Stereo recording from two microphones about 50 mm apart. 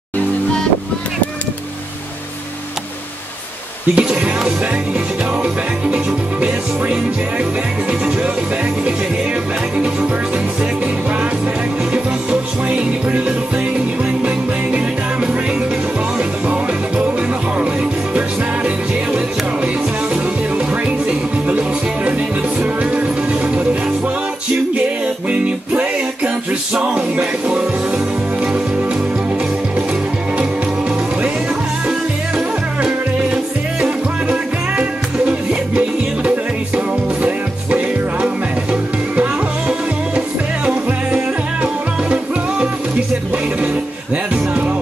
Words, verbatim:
You get your house back, you get your dog back, you get your best friend Jack back, you get your truck back, you get your hair back, you get your first and second ride back, your front foot swing, your pretty little thing, you bling bling bling and a diamond ring, you get the bar and the bar and the boat and the Harley. First night in jail with Charlie, it sounds a little crazy, a little scattered and absurd, but that's what you get when you play a country song backwards. He said, wait a minute, that's not all.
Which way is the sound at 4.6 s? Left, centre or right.
Right.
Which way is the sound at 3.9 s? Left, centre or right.
Right.